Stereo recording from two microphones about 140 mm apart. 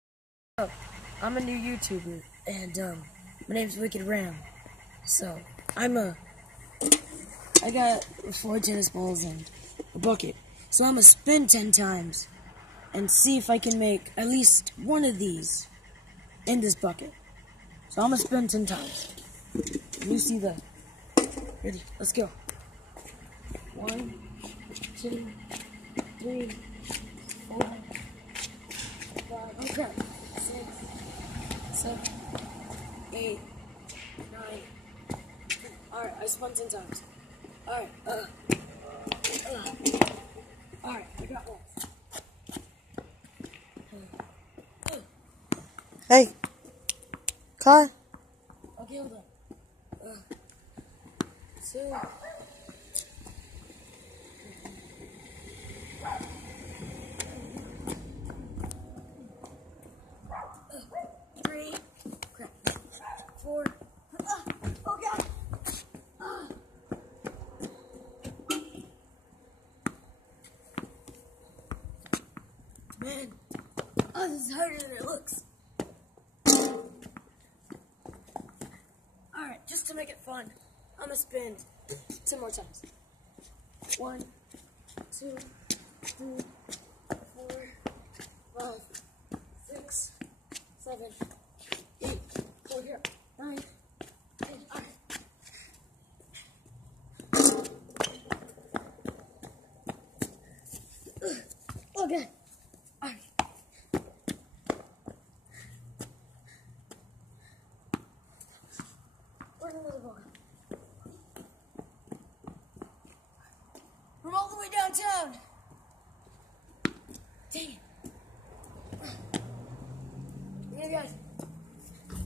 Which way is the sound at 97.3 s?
25° left (ahead or behind).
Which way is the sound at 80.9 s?
15° right (ahead or behind).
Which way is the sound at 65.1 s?
90° left.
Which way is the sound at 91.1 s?
Centre (ahead or behind).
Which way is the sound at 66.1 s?
15° right (ahead or behind).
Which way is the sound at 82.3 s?
25° right (ahead or behind).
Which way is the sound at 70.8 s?
45° left (ahead or behind).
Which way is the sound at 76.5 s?
25° left (ahead or behind).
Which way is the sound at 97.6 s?
Centre (ahead or behind).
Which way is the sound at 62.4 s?
15° right (ahead or behind).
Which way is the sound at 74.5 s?
20° right (ahead or behind).